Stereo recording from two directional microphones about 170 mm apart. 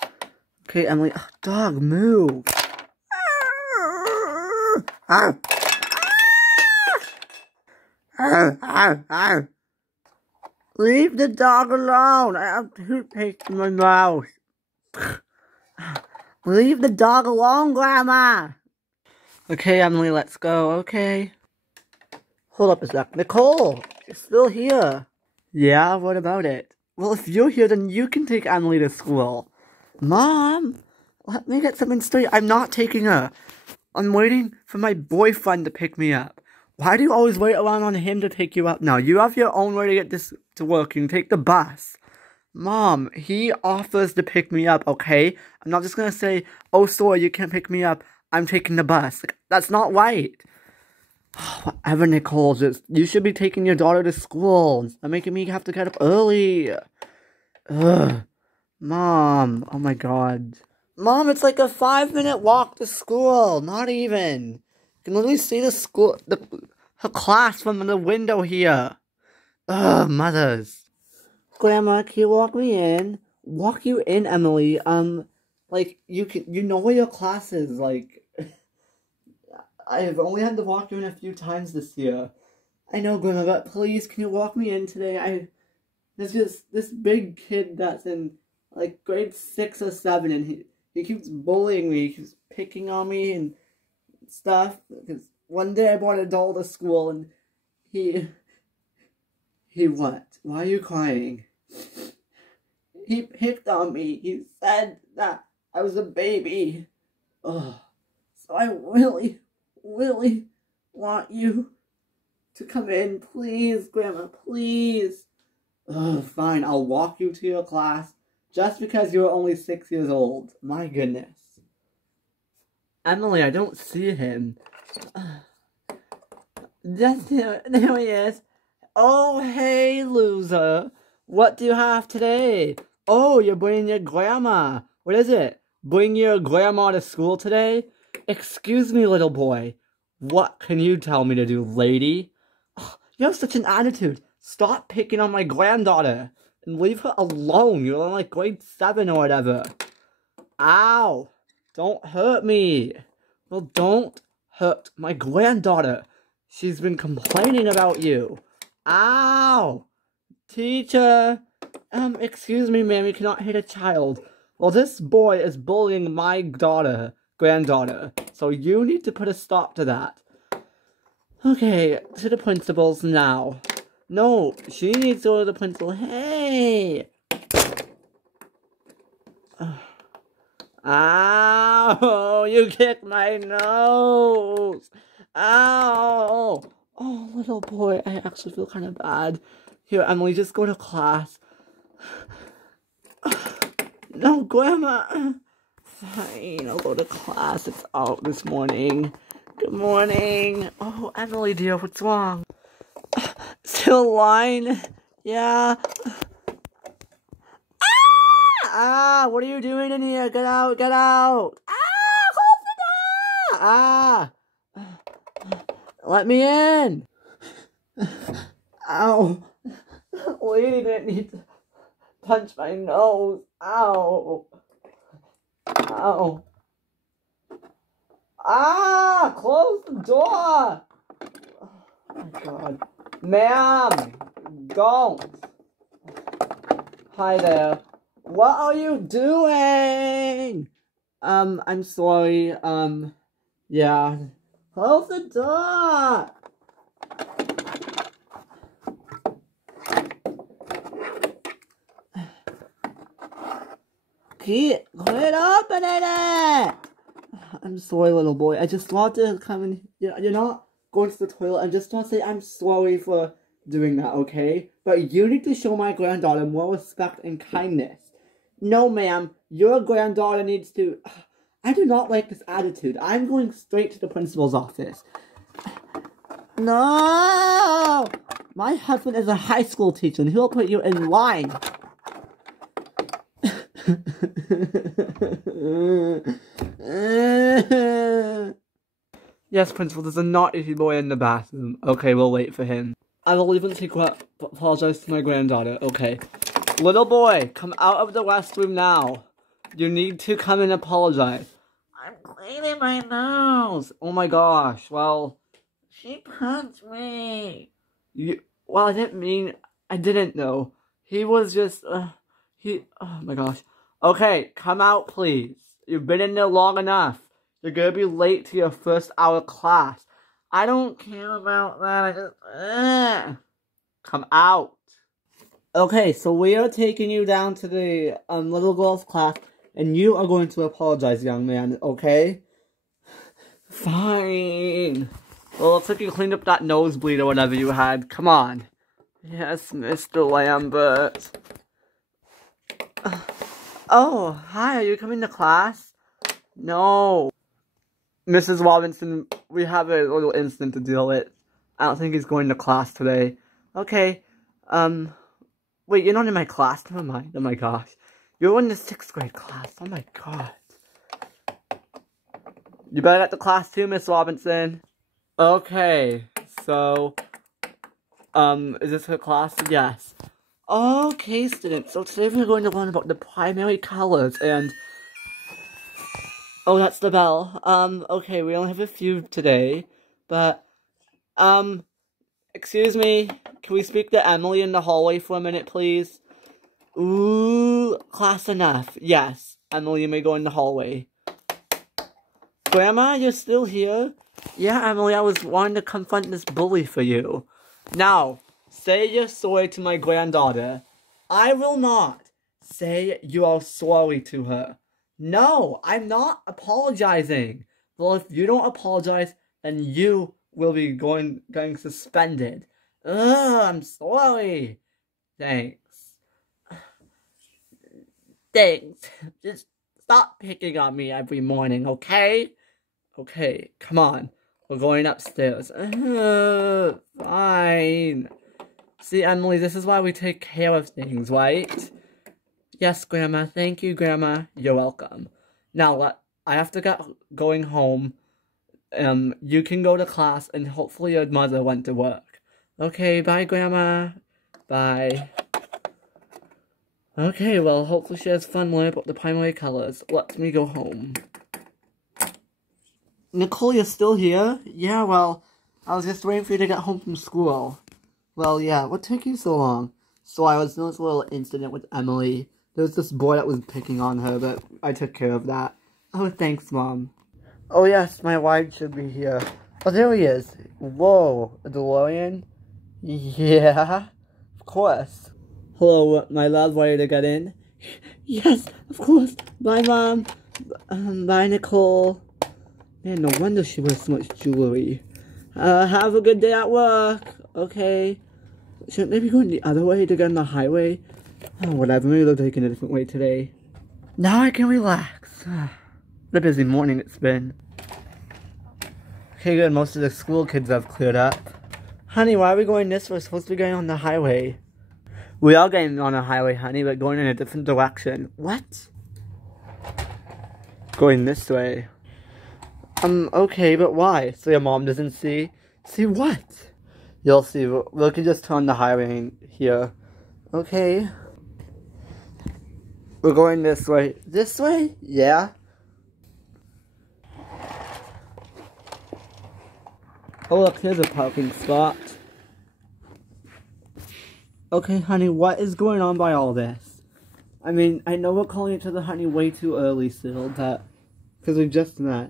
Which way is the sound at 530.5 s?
15° left (ahead or behind).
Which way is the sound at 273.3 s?
35° right (ahead or behind).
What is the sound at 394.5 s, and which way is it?
Speech, 20° right (ahead or behind).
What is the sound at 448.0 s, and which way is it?
Speech, 50° left (ahead or behind).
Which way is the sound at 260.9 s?
35° right (ahead or behind).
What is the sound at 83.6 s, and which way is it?
Speech, 30° right (ahead or behind).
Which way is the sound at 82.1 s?
35° right (ahead or behind).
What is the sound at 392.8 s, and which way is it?
Speech, 45° right (ahead or behind).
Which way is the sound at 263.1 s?
50° right (ahead or behind).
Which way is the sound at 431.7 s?
70° left (ahead or behind).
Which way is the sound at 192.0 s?
35° right (ahead or behind).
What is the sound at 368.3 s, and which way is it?
Speech, 45° right (ahead or behind).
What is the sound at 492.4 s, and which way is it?
Speech, 10° left (ahead or behind).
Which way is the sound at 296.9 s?
20° left (ahead or behind).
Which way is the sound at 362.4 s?
20° right (ahead or behind).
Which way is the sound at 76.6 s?
60° right (ahead or behind).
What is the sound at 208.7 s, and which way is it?
Speech, 20° left (ahead or behind).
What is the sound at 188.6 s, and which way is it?
Speech, 35° right (ahead or behind).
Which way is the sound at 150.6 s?
40° right (ahead or behind).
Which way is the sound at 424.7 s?
70° left (ahead or behind).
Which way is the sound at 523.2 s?
20° right (ahead or behind).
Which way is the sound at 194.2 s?
40° right (ahead or behind).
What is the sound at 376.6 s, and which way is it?
Speech, 45° right (ahead or behind).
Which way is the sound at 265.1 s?
35° right (ahead or behind).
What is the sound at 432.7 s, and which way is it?
Speech, 70° left (ahead or behind).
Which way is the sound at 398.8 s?
30° left (ahead or behind).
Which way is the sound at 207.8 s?
5° left (ahead or behind).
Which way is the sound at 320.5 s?
5° left (ahead or behind).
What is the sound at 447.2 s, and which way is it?
Speech, 55° left (ahead or behind).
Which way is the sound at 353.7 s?
15° right (ahead or behind).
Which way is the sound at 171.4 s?
40° right (ahead or behind).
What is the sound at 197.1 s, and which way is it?
Speech, 35° right (ahead or behind).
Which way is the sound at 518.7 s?
5° right (ahead or behind).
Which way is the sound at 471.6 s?
10° left (ahead or behind).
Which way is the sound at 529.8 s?
10° right (ahead or behind).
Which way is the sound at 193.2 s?
40° right (ahead or behind).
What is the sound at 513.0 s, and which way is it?
Speech, 5° right (ahead or behind).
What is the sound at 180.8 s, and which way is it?
Speech, 40° right (ahead or behind).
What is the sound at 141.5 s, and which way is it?
Speech, 35° right (ahead or behind).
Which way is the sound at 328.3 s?
40° left (ahead or behind).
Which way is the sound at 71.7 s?
55° right (ahead or behind).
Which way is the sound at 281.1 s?
25° right (ahead or behind).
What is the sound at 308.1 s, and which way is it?
Speech, 15° left (ahead or behind).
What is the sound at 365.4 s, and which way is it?
Speech, 30° right (ahead or behind).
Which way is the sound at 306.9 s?
15° left (ahead or behind).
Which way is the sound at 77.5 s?
40° right (ahead or behind).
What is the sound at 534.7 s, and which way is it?
Speech, centre (ahead or behind).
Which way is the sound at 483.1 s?
10° left (ahead or behind).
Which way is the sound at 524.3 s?
25° right (ahead or behind).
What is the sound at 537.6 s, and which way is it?
Speech, 10° left (ahead or behind).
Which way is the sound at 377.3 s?
45° right (ahead or behind).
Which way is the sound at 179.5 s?
35° right (ahead or behind).